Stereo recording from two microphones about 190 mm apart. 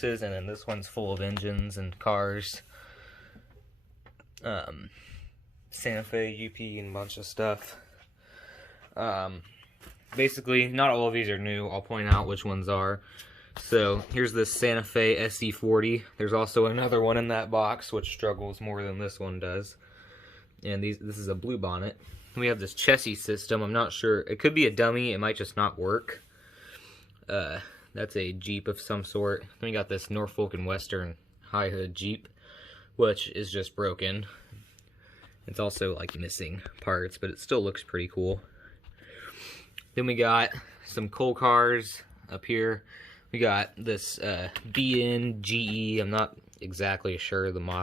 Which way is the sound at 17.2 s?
5° right (ahead or behind).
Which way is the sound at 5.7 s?
10° left (ahead or behind).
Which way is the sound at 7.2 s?
Centre (ahead or behind).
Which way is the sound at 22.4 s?
Centre (ahead or behind).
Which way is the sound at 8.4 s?
5° right (ahead or behind).